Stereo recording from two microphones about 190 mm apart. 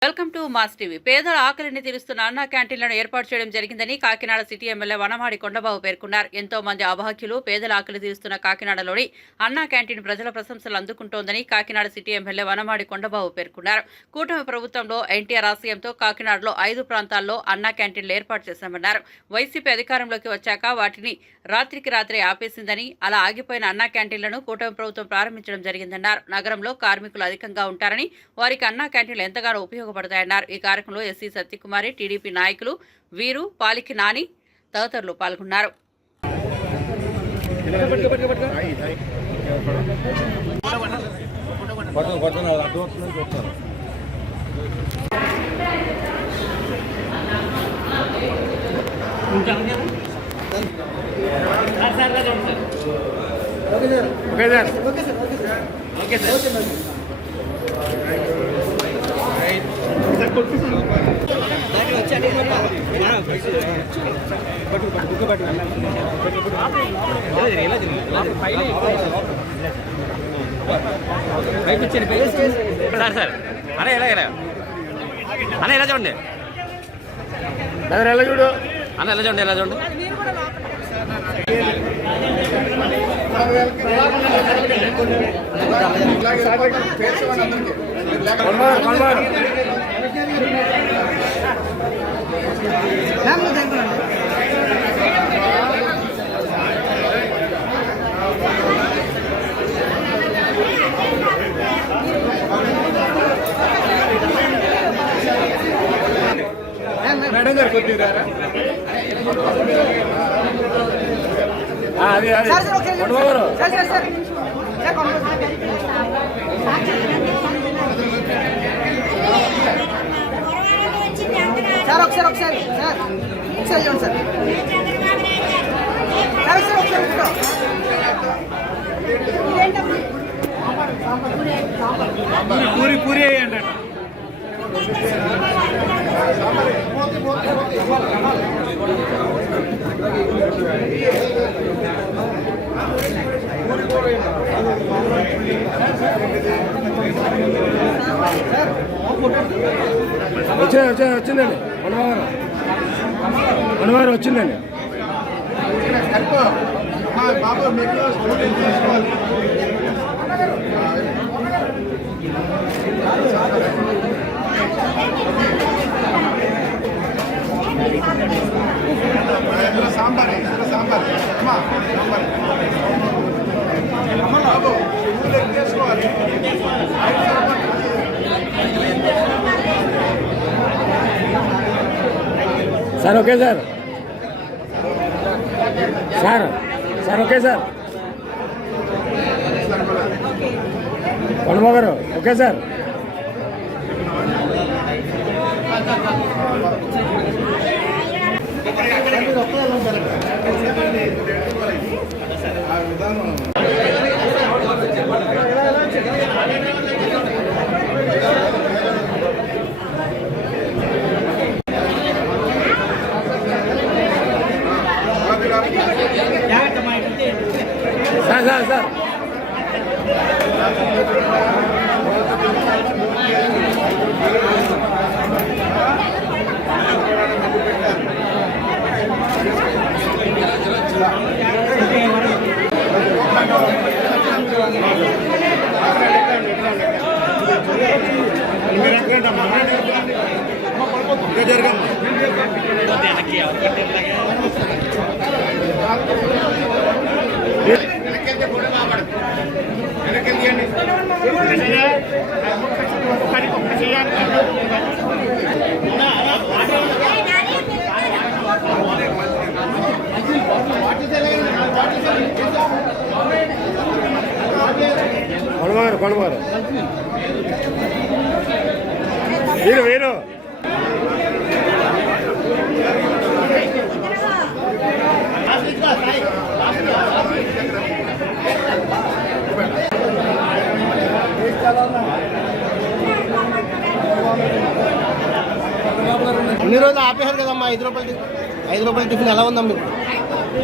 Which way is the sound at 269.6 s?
10° right (ahead or behind).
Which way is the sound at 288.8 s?
30° right (ahead or behind).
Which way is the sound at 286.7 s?
30° right (ahead or behind).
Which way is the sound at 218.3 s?
5° right (ahead or behind).